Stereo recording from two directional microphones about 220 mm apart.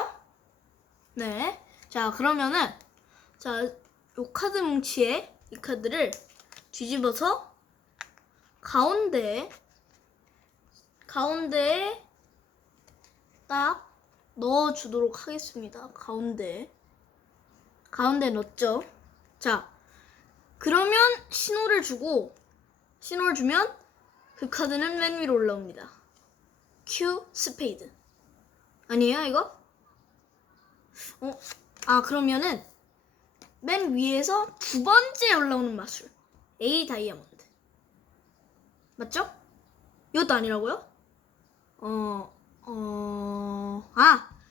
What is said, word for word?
네. 자, 그러면은 자, 요 카드 뭉치에 이 카드를 뒤집어서 가운데에 가운데에 딱 넣어주도록 하겠습니다. 가운데 가운데 넣었죠. 자, 그러면 신호를 주고 신호를 주면 그 카드는 맨 위로 올라옵니다. 큐 스페이드 아니에요 이거? 어? 아, 그러면은 맨 위에서 두 번째 올라오는 마술 A 다이아몬드 맞죠? 이것도 아니라고요? 어... 어... 아!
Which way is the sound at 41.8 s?
10° left (ahead or behind).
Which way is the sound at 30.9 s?
Centre (ahead or behind).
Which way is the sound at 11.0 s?
5° left (ahead or behind).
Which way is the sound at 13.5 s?
5° left (ahead or behind).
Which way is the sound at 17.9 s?
5° left (ahead or behind).